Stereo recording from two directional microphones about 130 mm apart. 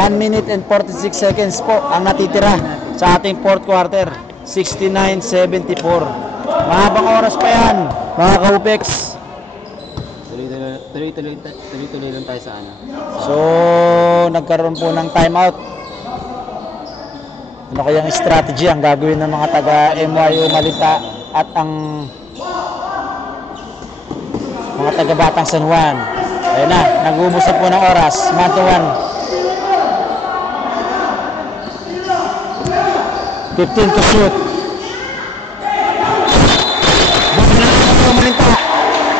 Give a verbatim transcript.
one minute and forty-six seconds po ang natitira sa ating fourth quarter. sixty-nine seventy-four. Mahabang oras pa yan, mga ka-Upex. Tuloy-tuloy lang tayo sa ano. So, nagkaroon po ng timeout. Ano kayang strategy ang gagawin ng mga taga-M Y U Malita at ang mga taga-Batang San Juan? Ayun na, nag-uubos na po ng oras. one to one. fifteen to shoot.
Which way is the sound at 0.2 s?
20° left (ahead or behind).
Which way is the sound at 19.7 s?
5° right (ahead or behind).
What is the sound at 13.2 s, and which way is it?
Speech, centre (ahead or behind).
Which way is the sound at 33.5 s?
Centre (ahead or behind).